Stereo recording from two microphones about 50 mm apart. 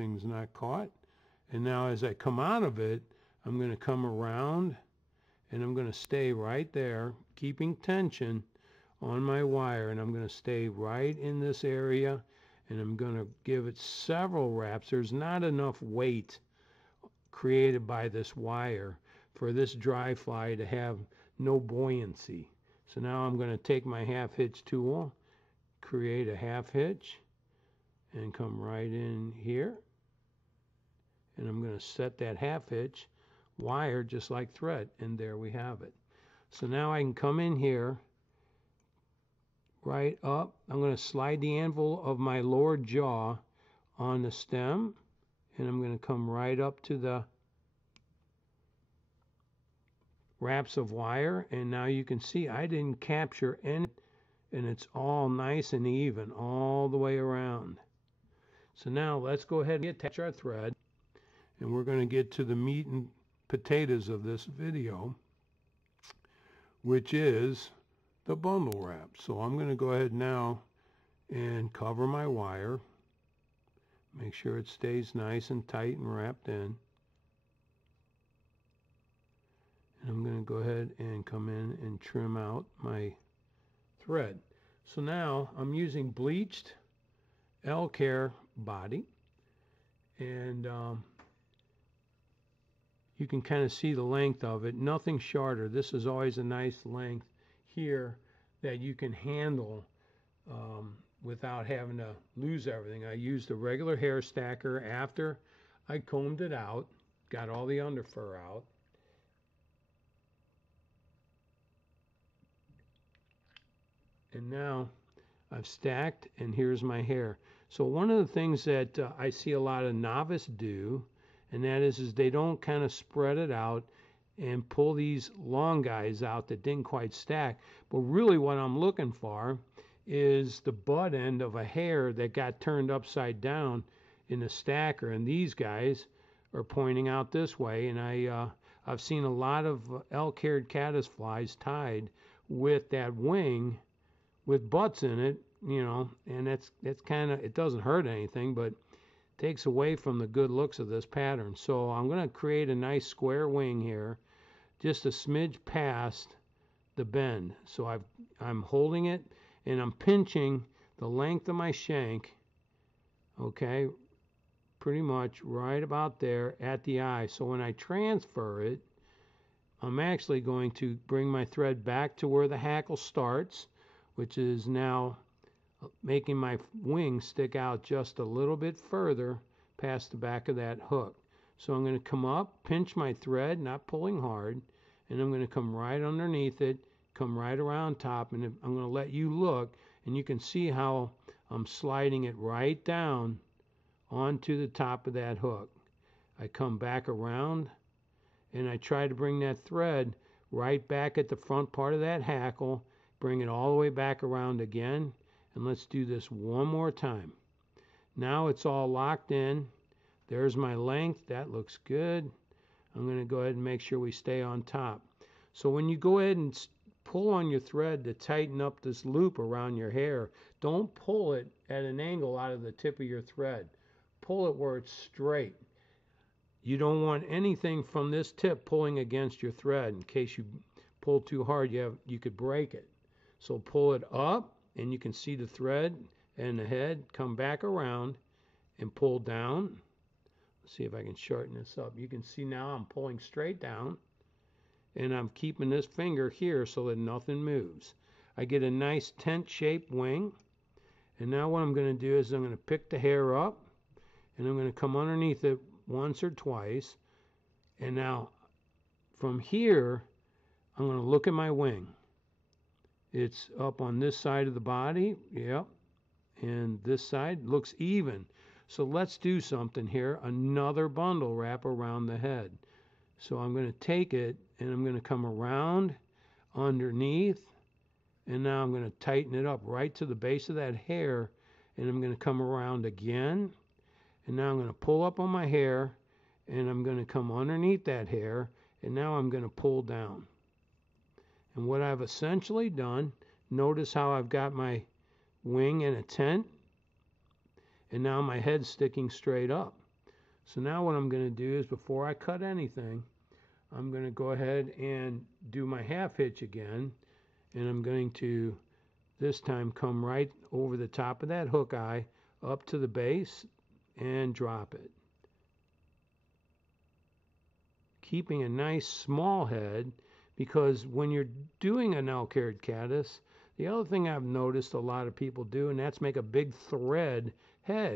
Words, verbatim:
thing's not caught. And now as I come out of it, I'm going to come around and I'm going to stay right there, keeping tension on my wire, and I'm going to stay right in this area, and I'm going to give it several wraps. There's not enough weight created by this wire for this dry fly to have no buoyancy. So now I'm going to take my half hitch tool, create a half hitch, and come right in here, and I'm going to set that half hitch wire just like thread, and there we have it. So now I can come in here right up. I'm going to slide the anvil of my lower jaw on the stem, and I'm going to come right up to the wraps of wire, and now you can see I didn't capture any, and it's all nice and even all the way around. So now let's go ahead and attach our thread, and we're going to get to the meat and potatoes of this video, which is the bundle wrap. So I'm going to go ahead now and cover my wire, make sure it stays nice and tight and wrapped in, and I'm going to go ahead and come in and trim out my thread. So now I'm using bleached L-Care body, and um, you can kind of see the length of it. Nothing shorter. This is always a nice length here that you can handle um, without having to lose everything. I used a regular hair stacker after I combed it out, got all the under fur out. And now I've stacked, and here's my hair. So one of the things that uh, I see a lot of novice do, and that is, is they don't kind of spread it out and pull these long guys out that didn't quite stack. But really what I'm looking for is the butt end of a hair that got turned upside down in a stacker, and these guys are pointing out this way. And I, uh, I've seen a lot of L-Cared caddisflies tied with that wing with butts in it, you know, and that's that's kind of, it doesn't hurt anything, but takes away from the good looks of this pattern. So I'm going to create a nice square wing here, just a smidge past the bend. So I've, I'm holding it, and I'm pinching the length of my shank, okay, pretty much right about there at the eye. So when I transfer it, I'm actually going to bring my thread back to where the hackle starts, which is now making my wing stick out just a little bit further past the back of that hook. So I'm going to come up, pinch my thread, not pulling hard, and I'm going to come right underneath it, come right around top, and I'm going to let you look, and you can see how I'm sliding it right down onto the top of that hook. I come back around, and I try to bring that thread right back at the front part of that hackle, bring it all the way back around again, and let's do this one more time. Now it's all locked in. There's my length. That looks good. I'm going to go ahead and make sure we stay on top. So when you go ahead and pull on your thread to tighten up this loop around your hair, don't pull it at an angle out of the tip of your thread. Pull it where it's straight. You don't want anything from this tip pulling against your thread. In case you pull too hard, you, have, you could break it. So pull it up, and you can see the thread and the head. Come back around and pull down. Let's see if I can shorten this up. You can see now I'm pulling straight down, and I'm keeping this finger here so that nothing moves. I get a nice tent-shaped wing, and now what I'm going to do is I'm going to pick the hair up, and I'm going to come underneath it once or twice, and now from here I'm going to look at my wing. It's up on this side of the body, yep, and this side looks even. So let's do something here, another bundle wrap around the head. So I'm going to take it, and I'm going to come around underneath, and now I'm going to tighten it up right to the base of that hair, and I'm going to come around again, and now I'm going to pull up on my hair, and I'm going to come underneath that hair, and now I'm going to pull down. And what I've essentially done, notice how I've got my wing in a tent, and now my head's sticking straight up. So now what I'm going to do is, before I cut anything, I'm going to go ahead and do my half hitch again, and I'm going to this time come right over the top of that hook eye up to the base and drop it. Keeping a nice small head, because when you're doing an elk-haired caddis, the other thing I've noticed a lot of people do, and that's make a big thread head.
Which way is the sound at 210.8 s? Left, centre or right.
Centre.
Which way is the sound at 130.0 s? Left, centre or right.
Centre.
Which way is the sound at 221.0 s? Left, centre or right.
Left.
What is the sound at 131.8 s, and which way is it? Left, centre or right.
Speech, centre.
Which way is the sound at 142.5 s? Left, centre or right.
Right.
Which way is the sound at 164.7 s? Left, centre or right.
Centre.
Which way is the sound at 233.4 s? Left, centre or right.
Centre.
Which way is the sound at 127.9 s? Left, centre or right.
Centre.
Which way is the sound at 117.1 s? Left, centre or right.
Centre.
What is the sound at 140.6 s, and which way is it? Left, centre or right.
Speech, centre.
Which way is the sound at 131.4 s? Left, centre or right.
Centre.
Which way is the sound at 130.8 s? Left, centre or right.
Left.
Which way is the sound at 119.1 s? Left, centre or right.
Right.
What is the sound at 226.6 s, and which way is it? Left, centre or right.
Speech, centre.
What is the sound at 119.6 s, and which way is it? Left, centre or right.
Speech, centre.